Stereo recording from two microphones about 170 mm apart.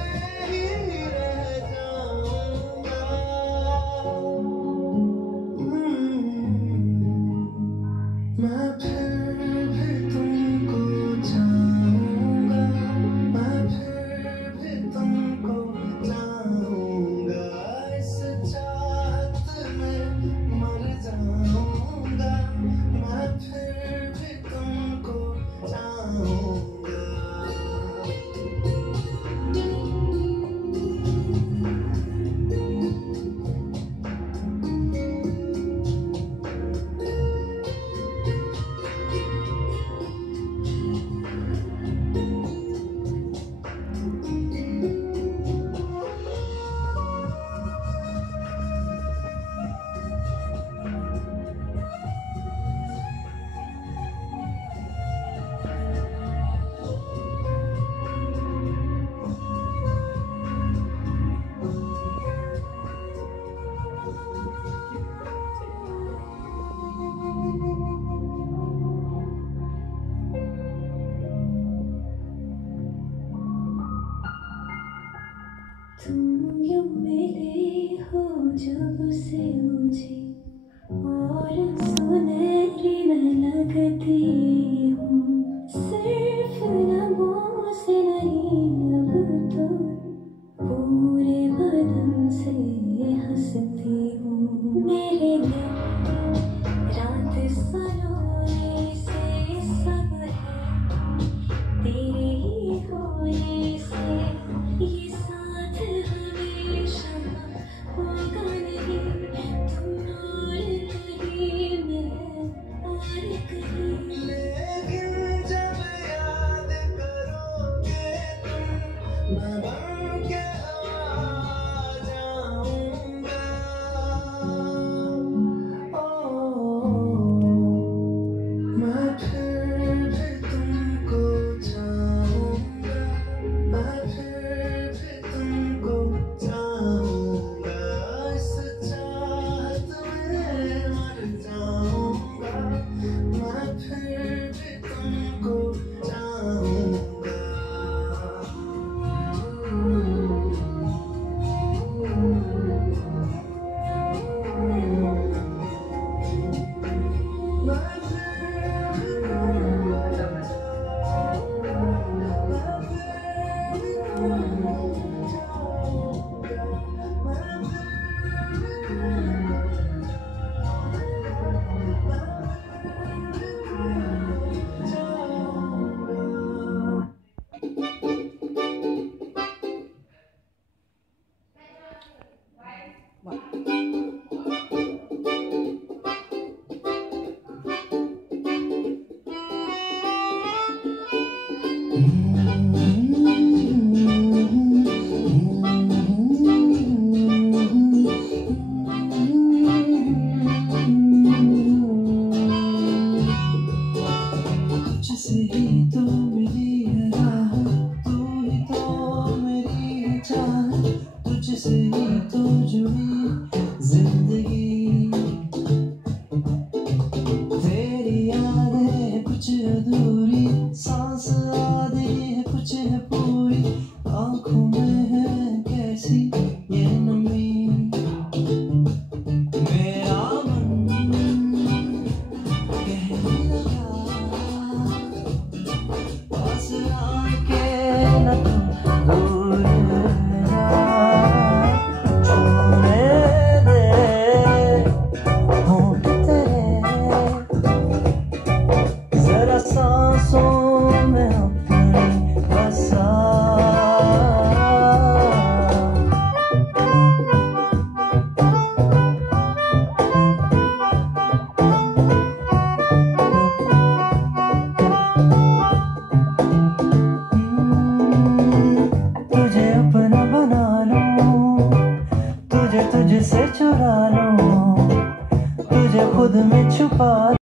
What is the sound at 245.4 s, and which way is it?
Music, 20° right (ahead or behind).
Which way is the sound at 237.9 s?
20° right (ahead or behind).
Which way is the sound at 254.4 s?
45° right (ahead or behind).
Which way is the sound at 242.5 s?
20° right (ahead or behind).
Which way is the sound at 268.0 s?
45° right (ahead or behind).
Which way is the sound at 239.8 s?
20° right (ahead or behind).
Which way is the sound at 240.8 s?
40° right (ahead or behind).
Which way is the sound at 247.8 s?
50° right (ahead or behind).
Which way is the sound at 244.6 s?
40° right (ahead or behind).